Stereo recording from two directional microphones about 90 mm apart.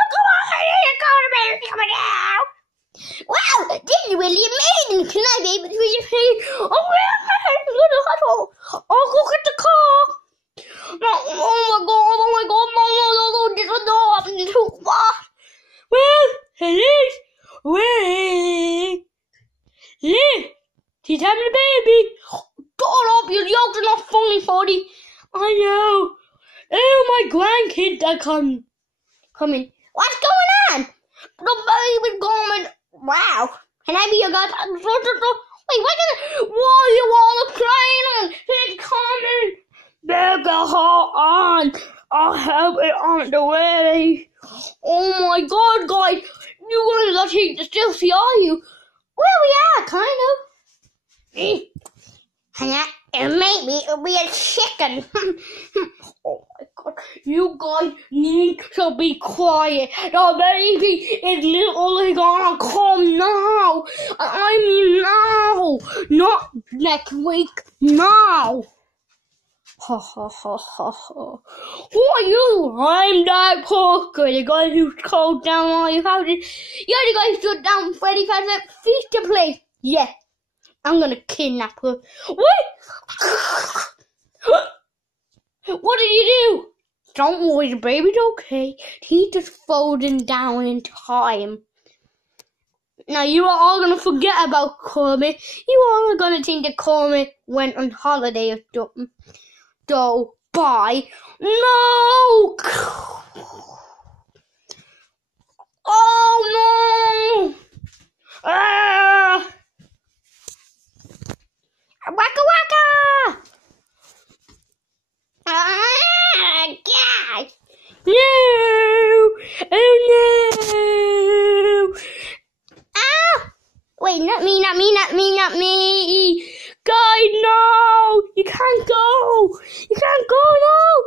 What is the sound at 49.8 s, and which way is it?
A child's voice, 40° right (ahead or behind).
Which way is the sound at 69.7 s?
35° right (ahead or behind).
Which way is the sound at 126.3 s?
Centre (ahead or behind).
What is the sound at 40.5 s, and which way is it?
Speech, 40° right (ahead or behind).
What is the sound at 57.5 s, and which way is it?
Speech, 55° right (ahead or behind).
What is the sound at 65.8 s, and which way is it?
Speech, 40° right (ahead or behind).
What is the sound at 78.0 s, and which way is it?
A child's voice, 20° right (ahead or behind).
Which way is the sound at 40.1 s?
25° right (ahead or behind).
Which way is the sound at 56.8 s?
40° right (ahead or behind).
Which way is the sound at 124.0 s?
20° right (ahead or behind).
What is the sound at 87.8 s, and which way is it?
Speech, 10° right (ahead or behind).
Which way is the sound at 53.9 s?
35° right (ahead or behind).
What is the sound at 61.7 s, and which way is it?
A woman's voice, 10° right (ahead or behind).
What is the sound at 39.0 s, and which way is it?
Speech, 45° right (ahead or behind).